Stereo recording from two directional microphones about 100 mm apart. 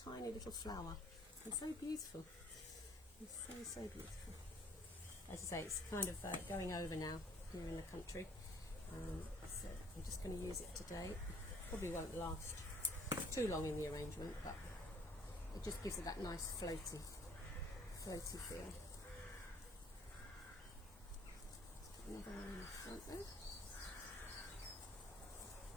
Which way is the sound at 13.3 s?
30° left (ahead or behind).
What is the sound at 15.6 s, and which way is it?
Speech, 40° left (ahead or behind).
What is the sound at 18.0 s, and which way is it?
Speech, 35° left (ahead or behind).